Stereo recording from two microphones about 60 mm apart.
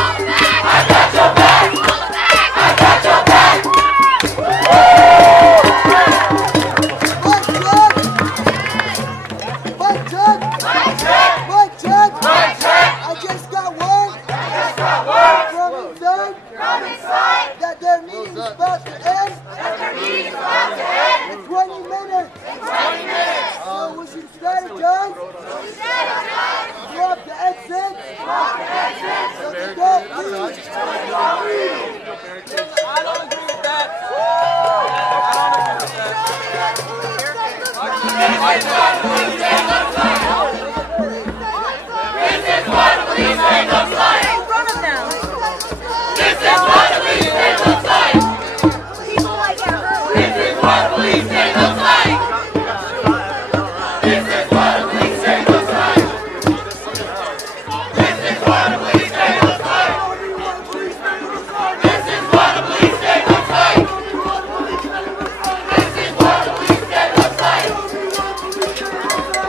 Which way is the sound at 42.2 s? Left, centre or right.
Centre.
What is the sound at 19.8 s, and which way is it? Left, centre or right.
Chatter, left.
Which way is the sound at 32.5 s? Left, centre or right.
Left.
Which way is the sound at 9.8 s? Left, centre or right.
Left.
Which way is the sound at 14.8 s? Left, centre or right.
Left.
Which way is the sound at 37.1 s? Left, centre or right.
Right.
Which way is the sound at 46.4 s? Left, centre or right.
Centre.